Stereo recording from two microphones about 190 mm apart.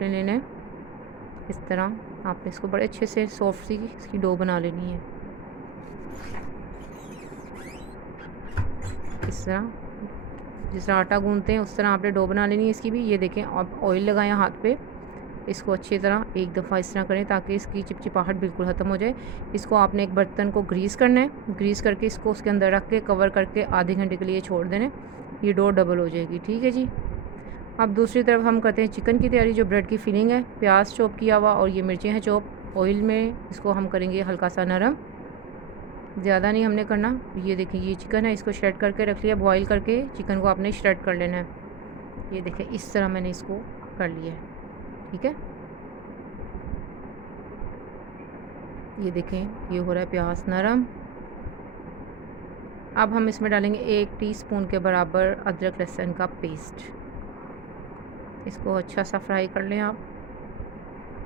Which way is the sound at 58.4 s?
60° right (ahead or behind).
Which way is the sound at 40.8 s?
60° right (ahead or behind).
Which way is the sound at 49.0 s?
60° right (ahead or behind).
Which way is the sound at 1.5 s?
55° right (ahead or behind).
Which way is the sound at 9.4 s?
60° right (ahead or behind).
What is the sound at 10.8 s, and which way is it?
Speech, 60° right (ahead or behind).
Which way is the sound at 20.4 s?
60° right (ahead or behind).